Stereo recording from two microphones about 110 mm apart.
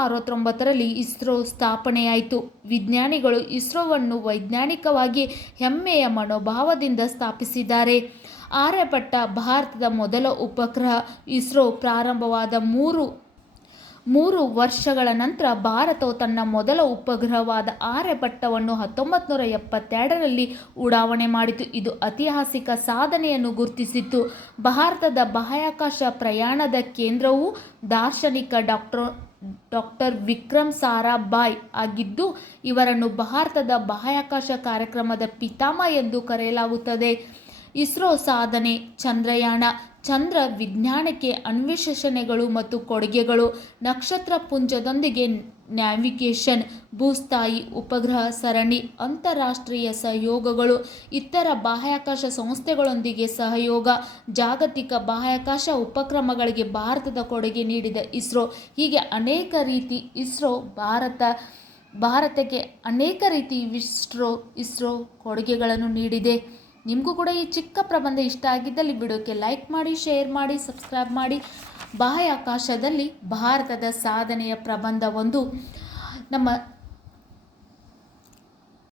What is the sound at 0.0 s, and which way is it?
A woman's voice, 20° left (ahead or behind).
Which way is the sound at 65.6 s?
30° left (ahead or behind).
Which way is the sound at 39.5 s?
30° left (ahead or behind).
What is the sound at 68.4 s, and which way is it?
A woman's voice, 30° left (ahead or behind).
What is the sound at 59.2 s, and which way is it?
A woman's voice, 30° left (ahead or behind).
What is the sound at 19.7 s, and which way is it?
A woman's voice, 25° left (ahead or behind).